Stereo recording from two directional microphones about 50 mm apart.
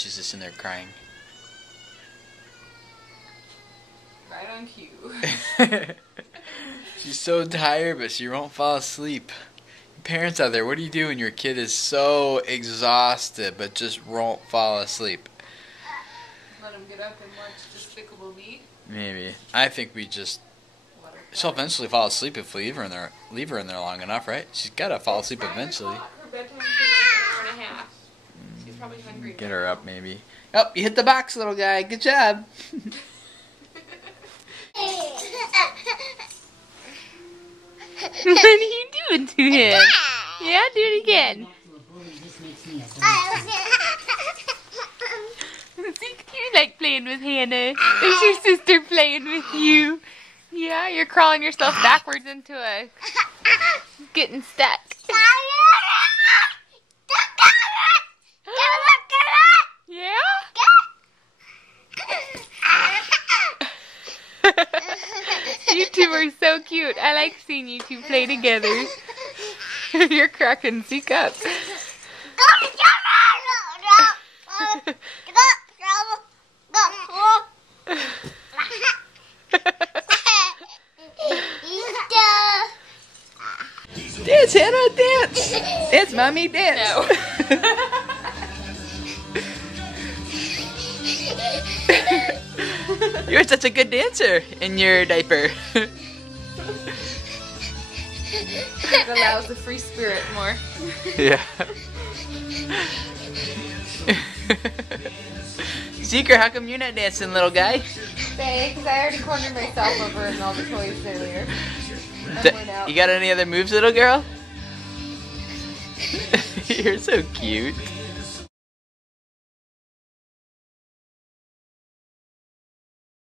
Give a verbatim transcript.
She's just in there crying. Right on cue. She's so tired, but she won't fall asleep. Parents out there, what do you do when your kid is so exhausted but just won't fall asleep? Let him get up and watch Despicable Me? Maybe. I think we just... She'll eventually fall asleep if we leave her in there, leave her in there long enough, right? She's got to fall asleep eventually. Her bedtime's in like an hour and a half. She's probably hungry. Get her up, maybe. Oh, you hit the box, little guy. Good job. What are you doing to him? Yeah, do it again. You like playing with Hannah. Is your sister playing with you? Yeah, you're crawling yourself backwards into a... getting stuck. Yeah? You two are so cute. I like seeing you two play together. You're cracking Zeke up. Dance, Hannah, dance! Dance, mommy, dance! No. You're such a good dancer in your diaper. It allows the free spirit more. Yeah. Zeker, how come you're not dancing, little guy? Because I already cornered myself over in all the toys earlier. You got any other moves, little girl? You're so cute.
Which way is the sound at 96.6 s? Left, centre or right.
Centre.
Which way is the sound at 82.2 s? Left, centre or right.
Centre.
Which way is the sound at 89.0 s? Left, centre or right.
Centre.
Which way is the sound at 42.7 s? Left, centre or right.
Centre.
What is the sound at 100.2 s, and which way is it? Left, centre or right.
Speech, centre.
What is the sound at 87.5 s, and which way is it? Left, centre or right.
Laughter, right.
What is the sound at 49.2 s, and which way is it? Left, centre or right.
A woman's voice, centre.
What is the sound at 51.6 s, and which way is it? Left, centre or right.
Speech, centre.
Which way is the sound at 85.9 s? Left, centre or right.
Centre.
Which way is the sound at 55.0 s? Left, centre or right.
Centre.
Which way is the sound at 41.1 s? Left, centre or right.
Centre.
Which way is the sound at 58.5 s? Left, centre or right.
Centre.